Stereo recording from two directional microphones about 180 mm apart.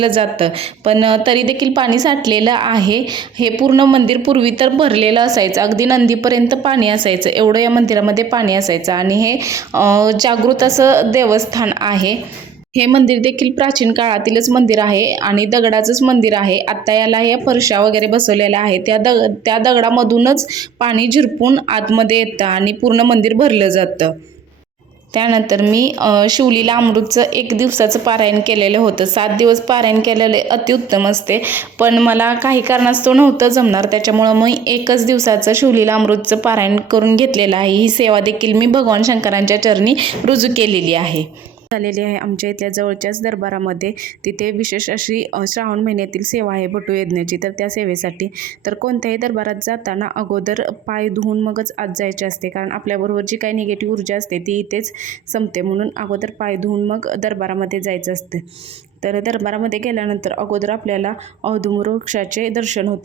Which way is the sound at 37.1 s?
25° right (ahead or behind).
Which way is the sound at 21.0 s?
25° right (ahead or behind).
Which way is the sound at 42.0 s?
50° right (ahead or behind).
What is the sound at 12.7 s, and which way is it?
Speech, 35° right (ahead or behind).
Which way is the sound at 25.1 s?
25° right (ahead or behind).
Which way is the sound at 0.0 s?
30° right (ahead or behind).